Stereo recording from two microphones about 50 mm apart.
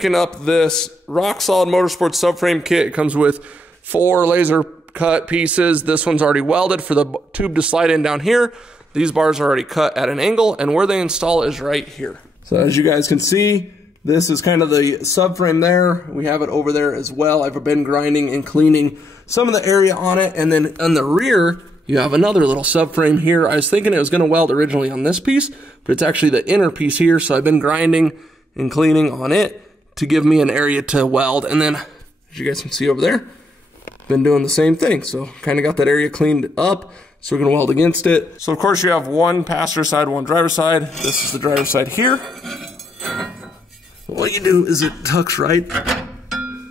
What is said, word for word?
picking up this Rock Solid Motorsports subframe kit. It comes with four laser cut pieces. This one's already welded for the tube to slide in down here. These bars are already cut at an angle, and where they install is right here. So as you guys can see, this is kind of the subframe there. We have it over there as well. I've been grinding and cleaning some of the area on it, and then on the rear, you have another little subframe here. I was thinking it was going to weld originally on this piece, but it's actually the inner piece here, so I've been grinding and cleaning on it to give me an area to weld. And then, as you guys can see over there, been doing the same thing. So kind of got that area cleaned up, so we're going to weld against it. So of course you have one passenger side, one driver side. This is the driver side here. What you do is it tucks right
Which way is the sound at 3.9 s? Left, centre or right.
Right.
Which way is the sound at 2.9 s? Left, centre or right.
Right.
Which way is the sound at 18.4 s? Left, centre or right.
Left.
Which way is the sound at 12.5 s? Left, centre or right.
Left.